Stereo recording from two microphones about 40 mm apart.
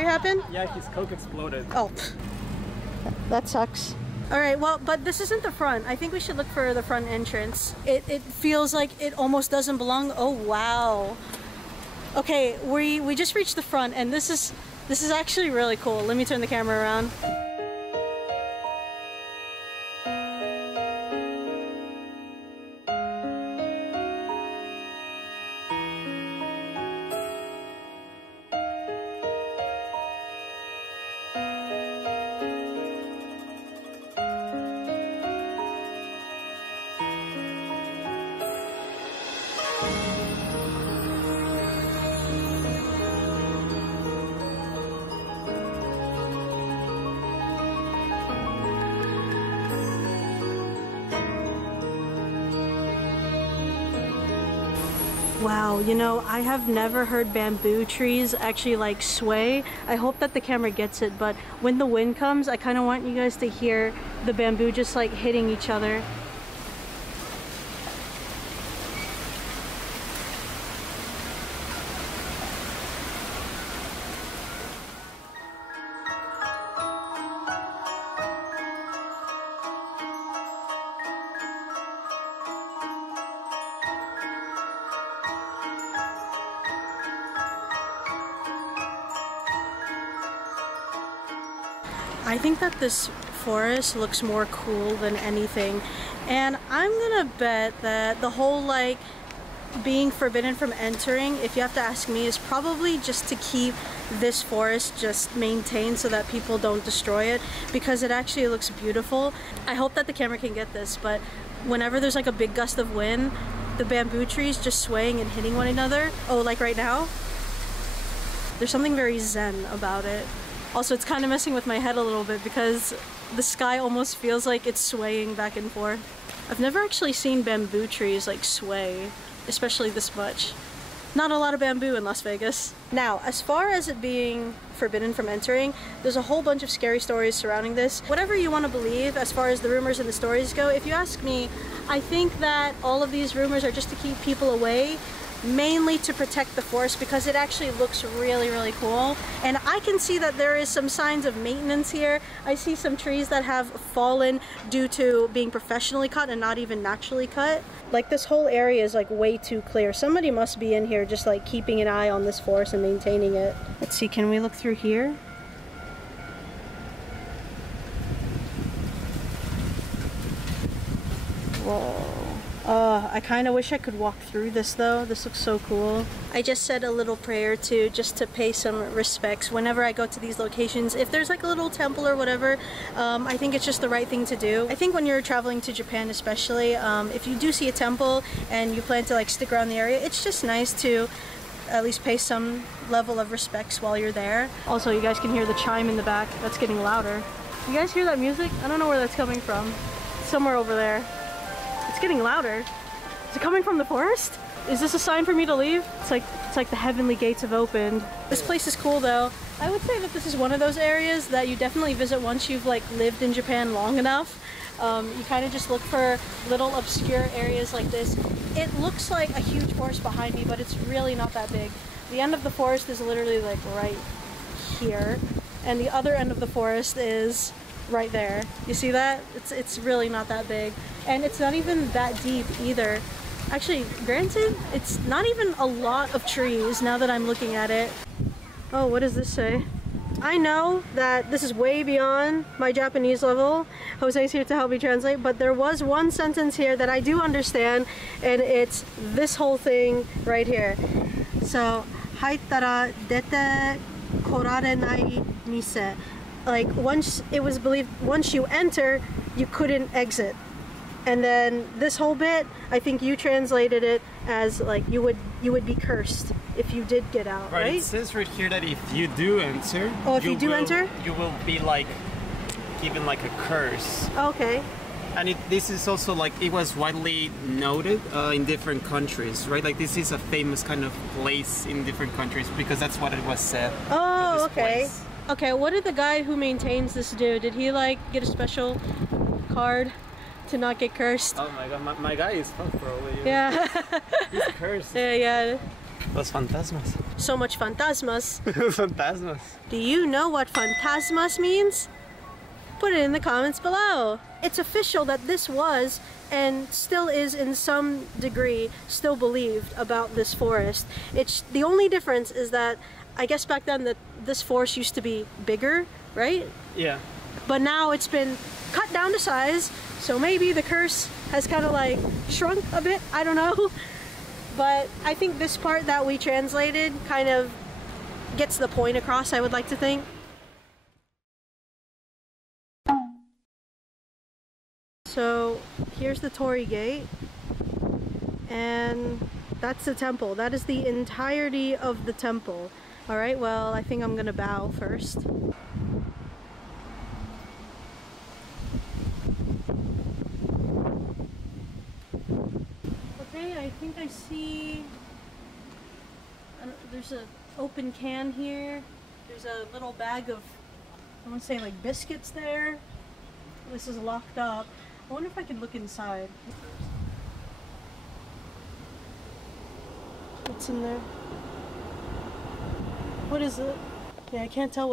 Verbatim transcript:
What happened? Yeah, his Coke exploded. Oh, that sucks. All right, well, but this isn't the front. I think we should look for the front entrance. It, it feels like it almost doesn't belong. Oh, wow. Okay, we, we just reached the front, and this is, this is actually really cool. Let me turn the camera around. Wow, you know, I have never heard bamboo trees actually like sway. I hope that the camera gets it, but when the wind comes, I kind of want you guys to hear the bamboo just like hitting each other. I think that this forest looks more cool than anything, and I'm gonna bet that the whole like being forbidden from entering, if you have to ask me, is probably just to keep this forest just maintained so that people don't destroy it, because it actually looks beautiful. I hope that the camera can get this, but whenever there's like a big gust of wind, the bamboo trees just swaying and hitting one another. Oh, like right now? There's something very zen about it. Also, it's kind of messing with my head a little bit because the sky almost feels like it's swaying back and forth. I've never actually seen bamboo trees like sway, especially this much. Not a lot of bamboo in Las Vegas. Now, as far as it being forbidden from entering, there's a whole bunch of scary stories surrounding this. Whatever you want to believe as far as the rumors and the stories go, if you ask me, I think that all of these rumors are just to keep people away, mainly to protect the forest because it actually looks really, really cool. And I can see that there is some signs of maintenance here. I see some trees that have fallen due to being professionally cut and not even naturally cut. Like this whole area is like way too clear. Somebody must be in here just like keeping an eye on this forest and maintaining it. Let's see, can we look through here? Whoa. Uh, I kind of wish I could walk through this though. This looks so cool. I just said a little prayer to just to pay some respects whenever I go to these locations. If there's like a little temple or whatever, um, I think it's just the right thing to do. I think when you're traveling to Japan especially, um, if you do see a temple and you plan to like stick around the area, it's just nice to at least pay some level of respects while you're there. Also, you guys can hear the chime in the back. That's getting louder. You guys hear that music? I don't know where that's coming from. It's somewhere over there. It's getting louder. Is it coming from the forest? Is this a sign for me to leave? It's like it's like the heavenly gates have opened. This place is cool though. I would say that this is one of those areas that you definitely visit once you've like lived in Japan long enough. Um, you kind of just look for little obscure areas like this. It looks like a huge forest behind me, but it's really not that big. The end of the forest is literally like right here, and the other end of the forest is right there. You see that? It's, it's really not that big, and it's not even that deep either. Actually, granted, it's not even a lot of trees now that I'm looking at it. Oh, what does this say? I know that this is way beyond my Japanese level. Jose's here to help me translate, but there was one sentence here that I do understand, and it's this whole thing right here. So, haittara dete korarenai mise. Like, once it was believed, once you enter, you couldn't exit. And then this whole bit, I think you translated it as like you would you would be cursed if you did get out, right? right? It says right here that if you do enter, oh, if you, you do will, enter, you will be like given like a curse. Okay. And it, this is also like it was widely noted uh, in different countries, right? Like this is a famous kind of place in different countries because that's what it was said. Oh, okay. Place. Okay. What did the guy who maintains this do? Did he like get a special card to not get cursed? Oh my god, my, my guy is fucked probably. Yeah. He's cursed. Yeah, yeah. Los fantasmas. So much fantasmas. Fantasmas. Do you know what fantasmas means? Put it in the comments below. It's official that this was, and still is in some degree, still believed about this forest. It's the only difference is that I guess back then that this forest used to be bigger, right? Yeah. But now it's been cut down to size, so maybe the curse has kind of like shrunk a bit, I don't know. But I think this part that we translated kind of gets the point across, I would like to think. So here's the Torii Gate, and that's the temple. That is the entirety of the temple. All right, well, I think I'm gonna bow first. Okay, I think I see, I don't, there's an open can here. There's a little bag of, I want to say like biscuits there. This is locked up. I wonder if I can look inside. What's in there? What is it? Yeah, I can't tell what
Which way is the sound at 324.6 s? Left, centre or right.
Right.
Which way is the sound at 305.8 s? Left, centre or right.
Right.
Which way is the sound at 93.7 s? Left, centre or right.
Centre.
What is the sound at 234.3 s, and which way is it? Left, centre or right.
Speech, centre.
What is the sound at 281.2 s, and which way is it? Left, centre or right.
Speech, centre.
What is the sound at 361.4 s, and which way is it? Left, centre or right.
Speech, centre.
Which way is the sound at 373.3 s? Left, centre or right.
Centre.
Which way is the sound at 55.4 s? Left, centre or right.
Centre.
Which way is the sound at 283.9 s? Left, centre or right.
Centre.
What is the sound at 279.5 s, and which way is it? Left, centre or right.
Speech, centre.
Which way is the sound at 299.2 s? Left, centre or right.
Centre.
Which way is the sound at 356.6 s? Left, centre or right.
Centre.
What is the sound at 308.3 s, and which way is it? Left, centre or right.
Speech, right.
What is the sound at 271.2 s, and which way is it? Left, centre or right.
Speech, left.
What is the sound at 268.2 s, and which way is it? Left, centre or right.
Speech, centre.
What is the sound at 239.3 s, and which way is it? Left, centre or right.
Speech, centre.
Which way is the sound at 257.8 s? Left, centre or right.
Centre.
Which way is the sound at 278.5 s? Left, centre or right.
Centre.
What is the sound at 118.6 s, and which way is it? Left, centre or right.
Speech, centre.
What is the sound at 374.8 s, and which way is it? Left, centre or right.
Speech, centre.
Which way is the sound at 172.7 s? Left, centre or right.
Centre.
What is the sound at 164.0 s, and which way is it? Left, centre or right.
Speech, centre.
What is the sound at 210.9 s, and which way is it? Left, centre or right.
Speech, centre.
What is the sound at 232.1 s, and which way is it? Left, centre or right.
Speech, centre.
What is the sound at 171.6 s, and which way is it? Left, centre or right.
Wild animals, centre.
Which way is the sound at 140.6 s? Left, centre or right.
Centre.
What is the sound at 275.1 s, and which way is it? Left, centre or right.
Speech, left.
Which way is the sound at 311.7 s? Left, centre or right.
Centre.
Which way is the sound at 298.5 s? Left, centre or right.
Right.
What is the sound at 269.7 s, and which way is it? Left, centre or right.
Speech, centre.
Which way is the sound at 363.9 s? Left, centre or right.
Centre.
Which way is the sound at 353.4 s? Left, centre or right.
Centre.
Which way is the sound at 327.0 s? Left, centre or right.
Centre.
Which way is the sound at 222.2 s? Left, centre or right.
Right.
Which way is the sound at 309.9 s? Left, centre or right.
Right.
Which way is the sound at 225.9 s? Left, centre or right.
Centre.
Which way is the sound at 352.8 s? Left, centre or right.
Centre.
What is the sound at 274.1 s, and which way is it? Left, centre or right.
Speech, centre.